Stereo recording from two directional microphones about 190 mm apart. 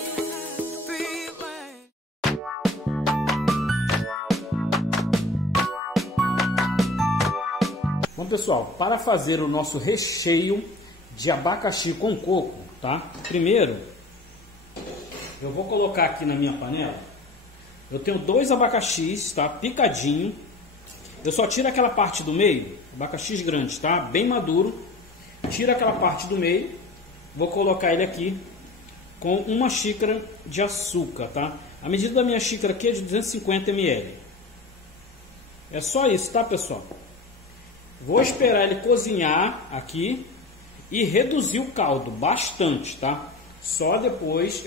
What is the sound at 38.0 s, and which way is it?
Speech, 50° left (ahead or behind).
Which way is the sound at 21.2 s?
35° left (ahead or behind).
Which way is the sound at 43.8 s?
55° left (ahead or behind).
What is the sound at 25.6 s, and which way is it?
Speech, 55° left (ahead or behind).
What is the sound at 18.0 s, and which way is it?
Speech, 50° left (ahead or behind).